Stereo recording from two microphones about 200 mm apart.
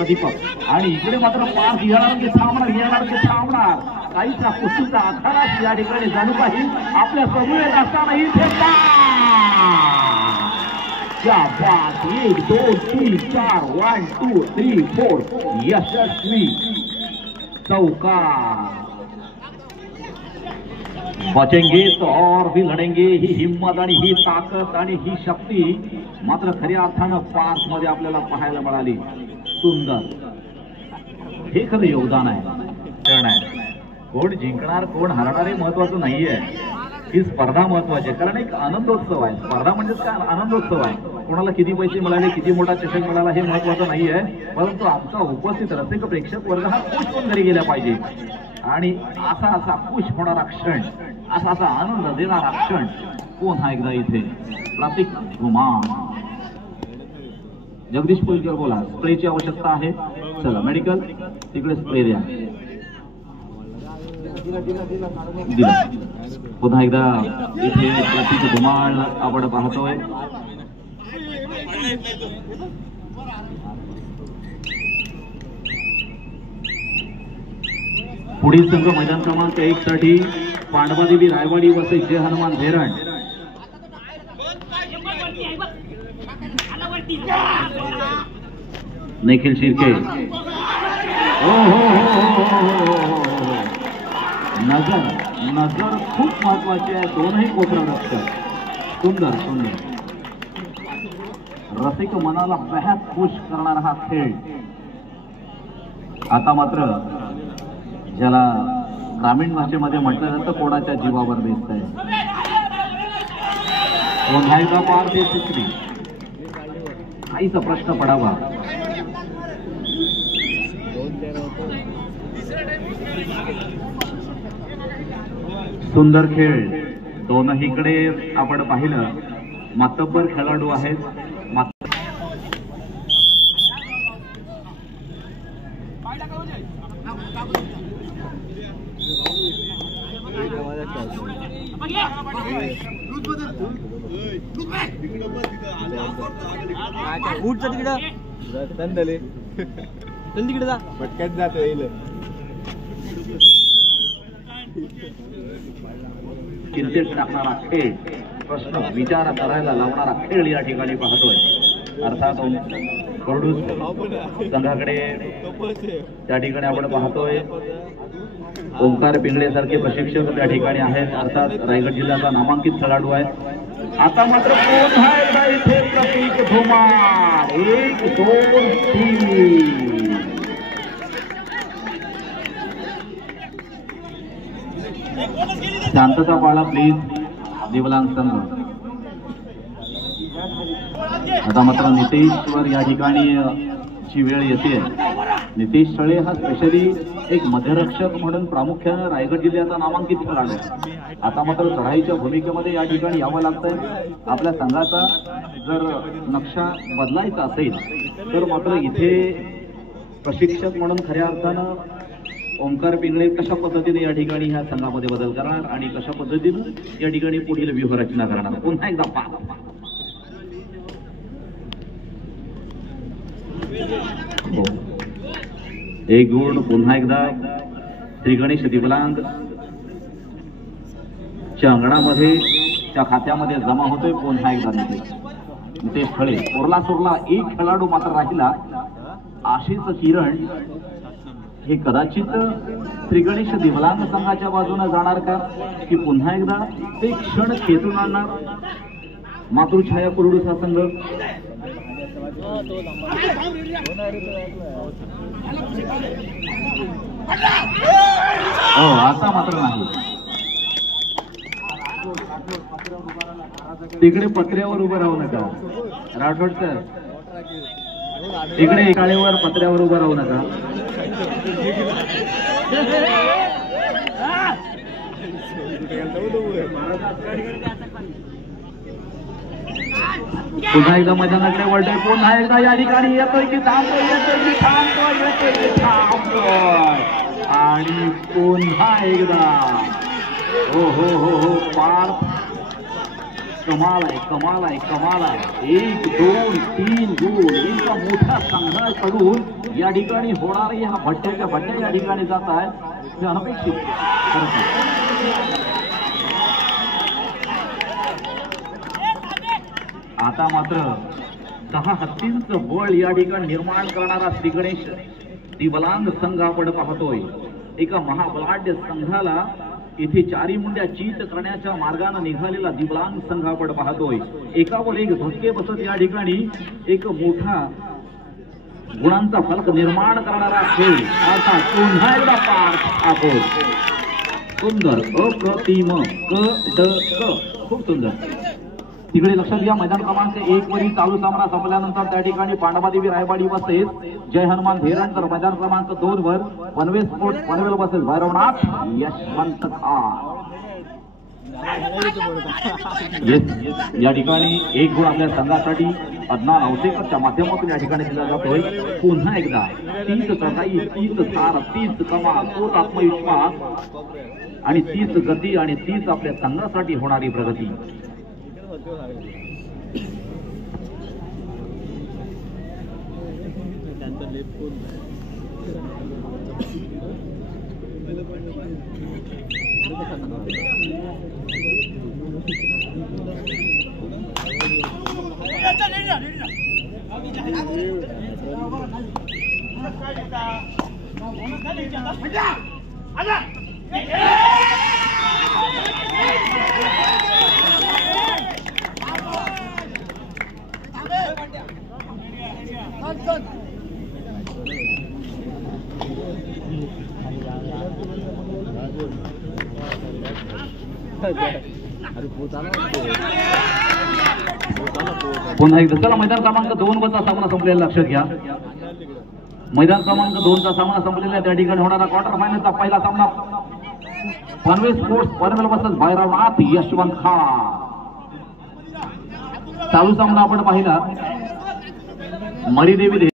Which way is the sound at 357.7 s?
65° right (ahead or behind).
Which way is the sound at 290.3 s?
60° right (ahead or behind).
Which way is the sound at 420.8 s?
50° right (ahead or behind).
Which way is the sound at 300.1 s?
25° right (ahead or behind).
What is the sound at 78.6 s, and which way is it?
A man's voice, 40° right (ahead or behind).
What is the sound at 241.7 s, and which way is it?
A man's voice, 20° right (ahead or behind).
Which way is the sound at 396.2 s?
40° right (ahead or behind).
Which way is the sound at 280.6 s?
Centre (ahead or behind).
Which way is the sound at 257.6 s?
40° right (ahead or behind).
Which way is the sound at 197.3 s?
30° right (ahead or behind).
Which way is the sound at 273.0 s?
65° right (ahead or behind).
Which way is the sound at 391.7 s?
20° right (ahead or behind).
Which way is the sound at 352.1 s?
20° right (ahead or behind).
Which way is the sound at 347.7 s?
20° right (ahead or behind).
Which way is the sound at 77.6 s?
15° right (ahead or behind).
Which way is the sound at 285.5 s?
55° right (ahead or behind).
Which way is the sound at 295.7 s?
55° right (ahead or behind).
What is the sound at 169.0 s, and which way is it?
A man's voice, 65° right (ahead or behind).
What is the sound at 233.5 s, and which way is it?
A man's voice, 25° right (ahead or behind).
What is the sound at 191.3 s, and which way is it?
A man's voice, 20° right (ahead or behind).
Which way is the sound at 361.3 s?
65° right (ahead or behind).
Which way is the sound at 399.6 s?
45° right (ahead or behind).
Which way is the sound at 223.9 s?
40° right (ahead or behind).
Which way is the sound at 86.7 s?
15° right (ahead or behind).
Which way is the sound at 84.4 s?
70° right (ahead or behind).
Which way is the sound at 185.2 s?
35° right (ahead or behind).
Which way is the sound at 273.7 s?
40° right (ahead or behind).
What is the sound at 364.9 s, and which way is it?
A man's voice, 45° right (ahead or behind).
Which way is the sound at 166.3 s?
55° right (ahead or behind).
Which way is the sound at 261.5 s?
40° right (ahead or behind).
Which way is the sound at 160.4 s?
60° right (ahead or behind).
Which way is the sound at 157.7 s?
65° right (ahead or behind).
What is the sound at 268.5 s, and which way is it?
A man's voice, 55° right (ahead or behind).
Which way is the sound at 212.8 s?
60° right (ahead or behind).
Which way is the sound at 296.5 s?
55° right (ahead or behind).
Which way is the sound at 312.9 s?
60° right (ahead or behind).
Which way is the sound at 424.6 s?
25° right (ahead or behind).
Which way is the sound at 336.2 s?
35° right (ahead or behind).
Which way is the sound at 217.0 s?
75° right (ahead or behind).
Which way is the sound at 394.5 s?
45° right (ahead or behind).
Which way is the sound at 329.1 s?
75° right (ahead or behind).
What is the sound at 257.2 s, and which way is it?
Speech, 20° right (ahead or behind).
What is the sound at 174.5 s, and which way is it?
A man's voice, 60° right (ahead or behind).